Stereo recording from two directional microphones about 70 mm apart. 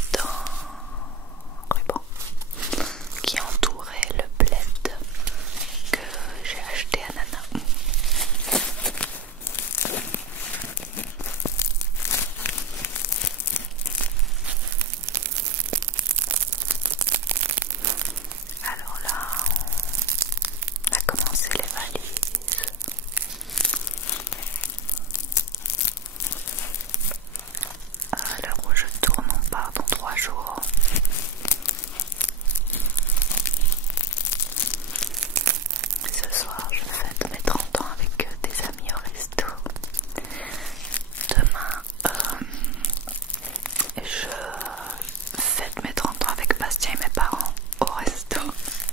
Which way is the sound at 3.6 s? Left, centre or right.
Centre.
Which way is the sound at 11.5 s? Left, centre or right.
Left.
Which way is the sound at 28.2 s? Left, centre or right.
Right.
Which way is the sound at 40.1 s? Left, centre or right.
Centre.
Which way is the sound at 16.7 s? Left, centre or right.
Right.